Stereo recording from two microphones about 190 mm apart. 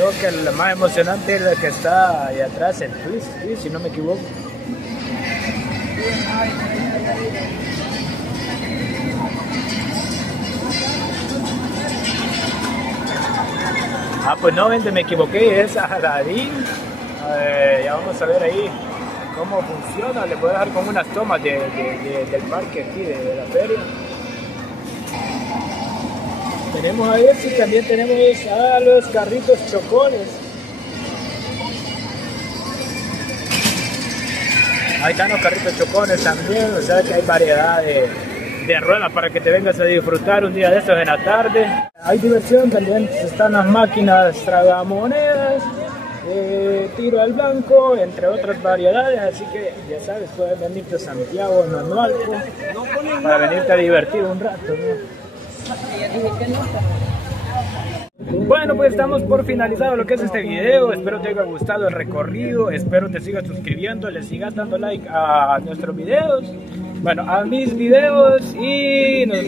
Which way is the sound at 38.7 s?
10° left (ahead or behind).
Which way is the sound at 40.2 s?
Centre (ahead or behind).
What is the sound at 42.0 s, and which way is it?
Speech, 15° left (ahead or behind).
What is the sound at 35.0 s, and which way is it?
Speech, 5° left (ahead or behind).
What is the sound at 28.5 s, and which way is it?
Speech, 35° left (ahead or behind).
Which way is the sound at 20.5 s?
Centre (ahead or behind).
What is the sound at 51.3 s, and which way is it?
A man's voice, 5° left (ahead or behind).